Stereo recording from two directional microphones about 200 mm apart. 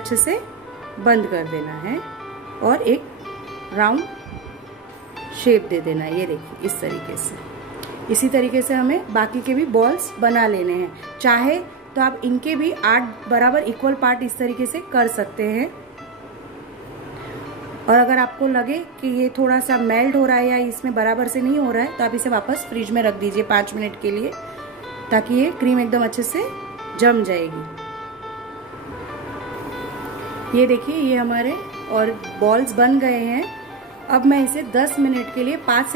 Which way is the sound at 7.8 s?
40° right (ahead or behind).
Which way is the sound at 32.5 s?
45° right (ahead or behind).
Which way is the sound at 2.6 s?
45° right (ahead or behind).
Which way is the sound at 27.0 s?
55° right (ahead or behind).